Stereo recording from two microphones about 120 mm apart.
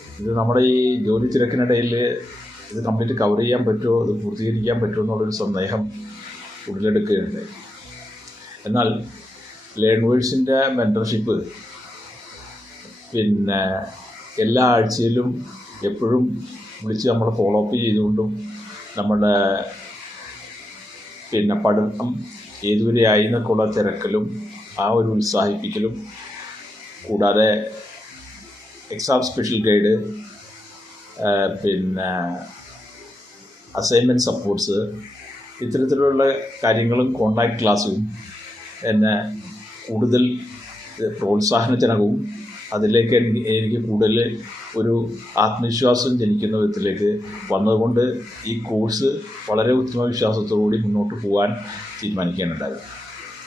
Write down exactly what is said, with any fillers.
ഇത് നമ്മുടെ ഈ ജോലി തിരക്കിനിടയിൽ ഇത് കംപ്ലീറ്റ് കവർ ചെയ്യാൻ പറ്റുമോ, ഇത് പൂർത്തീകരിക്കാൻ പറ്റുമോ എന്നുള്ളൊരു സന്ദേഹം ഉടലെടുക്കുകയുണ്ട്. എന്നാൽ ലേൺവേഴ്സിൻ്റെ മെൻറ്റർഷിപ്പ് പിന്നെ എല്ലാ ആഴ്ചയിലും എപ്പോഴും വിളിച്ച് നമ്മൾ ഫോളോ അപ്പ് ചെയ്തുകൊണ്ടും നമ്മുടെ പിന്നെ പഠനം ഏതുവരെ ആയി എന്നൊക്കെയുള്ള തിരക്കലും ആ ഒരു ഉത്സാഹിപ്പിക്കലും, കൂടാതെ എക്സാം സ്പെഷ്യൽ ഗൈഡ്, പിന്നെ അസൈൻമെൻറ്റ് സപ്പോർട്ട്സ്, ഇത്തരത്തിലുള്ള കാര്യങ്ങളും കോണ്ടാക്ട് ക്ലാസ്സും എന്നെ കൂടുതൽ പ്രോത്സാഹനജനകവും അതിലേക്ക് എനിക്ക് എനിക്ക് കൂടുതൽ ഒരു ആത്മവിശ്വാസം ജനിക്കുന്ന വിധത്തിലേക്ക് വന്നതുകൊണ്ട് ഈ കോഴ്സ് വളരെ ഉത്തമ വിശ്വാസത്തോടുകൂടി മുന്നോട്ട് പോകാൻ തീരുമാനിക്കാനുണ്ടായിരുന്നു.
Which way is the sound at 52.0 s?
30° right (ahead or behind).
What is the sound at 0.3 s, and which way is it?
Speech, 25° right (ahead or behind).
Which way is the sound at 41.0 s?
25° right (ahead or behind).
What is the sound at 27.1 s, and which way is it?
Speech, 25° right (ahead or behind).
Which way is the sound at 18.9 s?
25° right (ahead or behind).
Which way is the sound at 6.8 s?
25° right (ahead or behind).